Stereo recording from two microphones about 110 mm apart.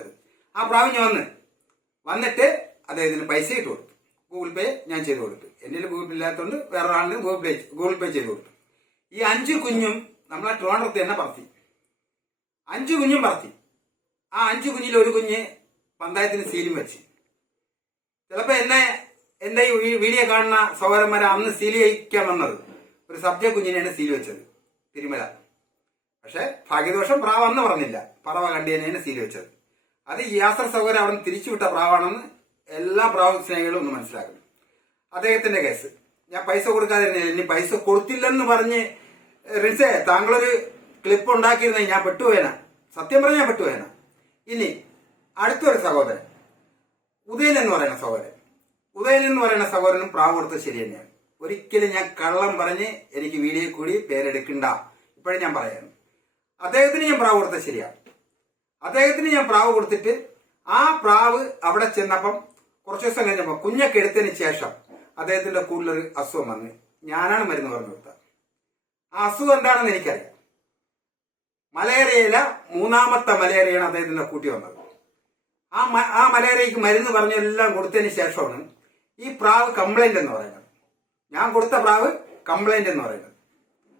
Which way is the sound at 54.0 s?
25° left (ahead or behind).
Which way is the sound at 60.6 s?
25° left (ahead or behind).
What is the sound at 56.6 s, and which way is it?
A man's voice, 25° left (ahead or behind).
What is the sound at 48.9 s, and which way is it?
A man's voice, 30° left (ahead or behind).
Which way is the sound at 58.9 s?
25° left (ahead or behind).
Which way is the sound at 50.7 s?
20° left (ahead or behind).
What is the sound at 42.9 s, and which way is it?
A man's voice, 30° left (ahead or behind).